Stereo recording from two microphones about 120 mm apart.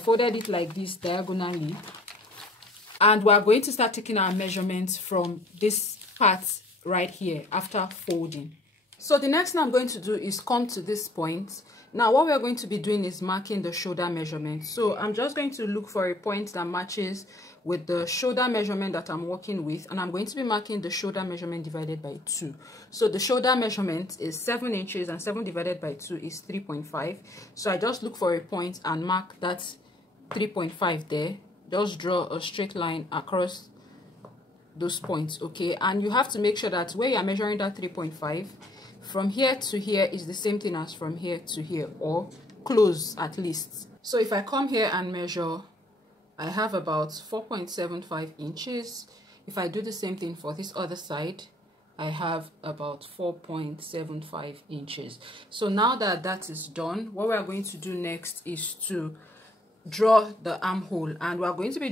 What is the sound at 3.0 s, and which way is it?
Speech, 60° left (ahead or behind).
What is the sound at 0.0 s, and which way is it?
Speech, 45° left (ahead or behind).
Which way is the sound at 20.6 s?
30° left (ahead or behind).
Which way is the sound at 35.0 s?
40° left (ahead or behind).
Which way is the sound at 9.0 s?
25° left (ahead or behind).